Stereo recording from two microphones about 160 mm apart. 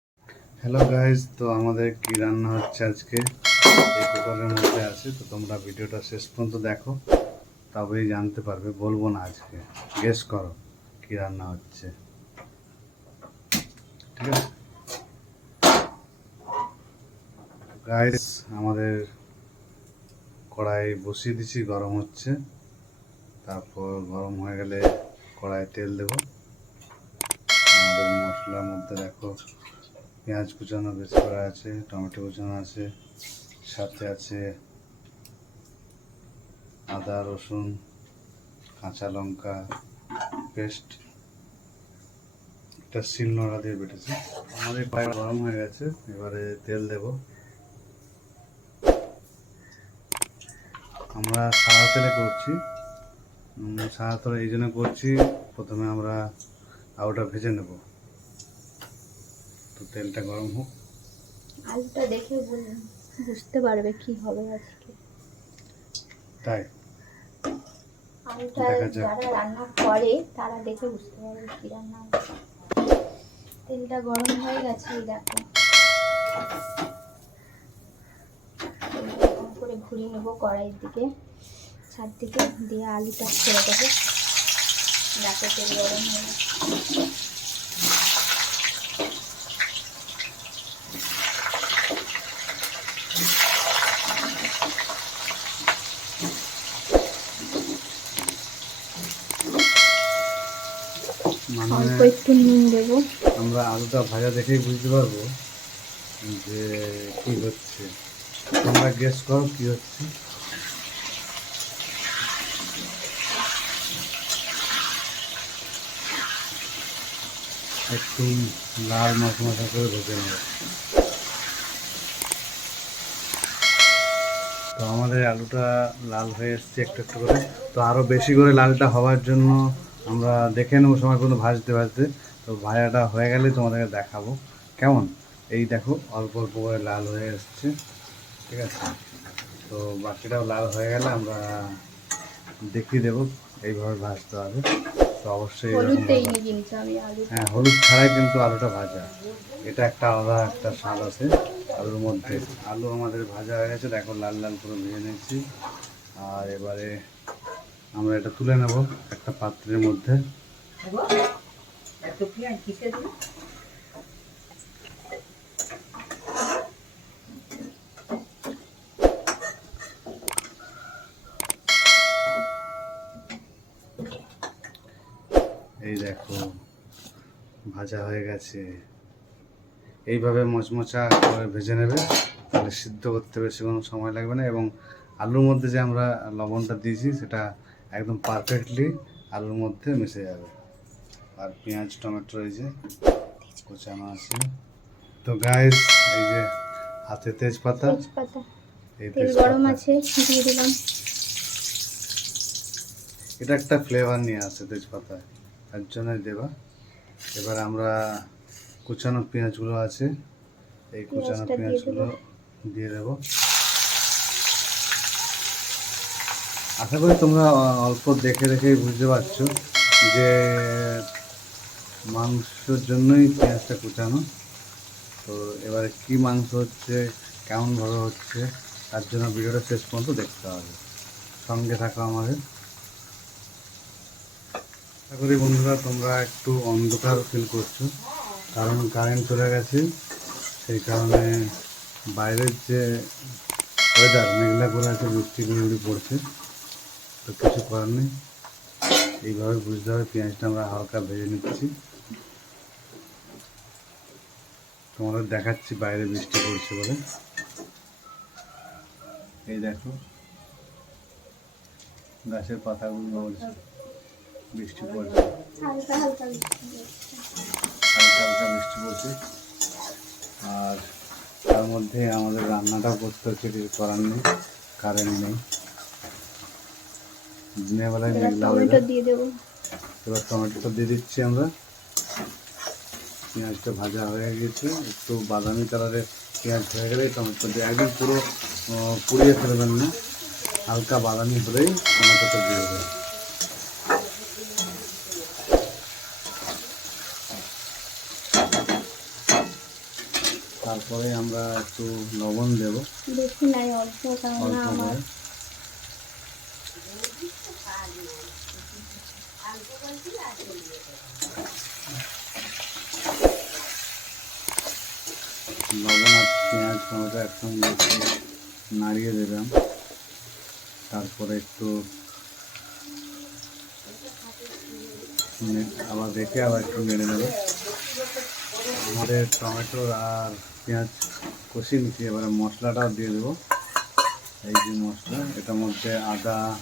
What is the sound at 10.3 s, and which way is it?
Speech, 10° left (ahead or behind).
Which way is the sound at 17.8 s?
15° left (ahead or behind).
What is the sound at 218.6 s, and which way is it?
Speech, 15° left (ahead or behind).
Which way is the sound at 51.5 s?
Centre (ahead or behind).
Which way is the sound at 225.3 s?
Centre (ahead or behind).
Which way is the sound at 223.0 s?
Centre (ahead or behind).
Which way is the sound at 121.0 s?
Centre (ahead or behind).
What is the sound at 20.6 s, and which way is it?
Speech, centre (ahead or behind).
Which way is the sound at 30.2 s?
5° left (ahead or behind).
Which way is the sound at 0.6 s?
5° left (ahead or behind).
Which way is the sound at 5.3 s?
Centre (ahead or behind).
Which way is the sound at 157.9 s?
Centre (ahead or behind).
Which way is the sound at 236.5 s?
15° left (ahead or behind).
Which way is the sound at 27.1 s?
Centre (ahead or behind).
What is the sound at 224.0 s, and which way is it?
Speech, 10° left (ahead or behind).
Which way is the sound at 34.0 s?
Centre (ahead or behind).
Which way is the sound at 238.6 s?
20° left (ahead or behind).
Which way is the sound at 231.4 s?
10° left (ahead or behind).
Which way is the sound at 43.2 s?
5° left (ahead or behind).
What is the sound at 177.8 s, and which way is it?
Speech, centre (ahead or behind).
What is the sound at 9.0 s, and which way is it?
Speech, 15° left (ahead or behind).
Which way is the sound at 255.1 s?
5° left (ahead or behind).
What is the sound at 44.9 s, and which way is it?
Speech, 10° left (ahead or behind).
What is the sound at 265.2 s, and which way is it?
Speech, centre (ahead or behind).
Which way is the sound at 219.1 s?
Centre (ahead or behind).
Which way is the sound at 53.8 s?
15° left (ahead or behind).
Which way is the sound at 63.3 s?
75° right (ahead or behind).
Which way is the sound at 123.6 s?
Centre (ahead or behind).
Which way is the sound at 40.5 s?
5° left (ahead or behind).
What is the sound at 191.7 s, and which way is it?
Speech, centre (ahead or behind).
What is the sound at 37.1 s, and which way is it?
Speech, 5° left (ahead or behind).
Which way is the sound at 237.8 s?
Centre (ahead or behind).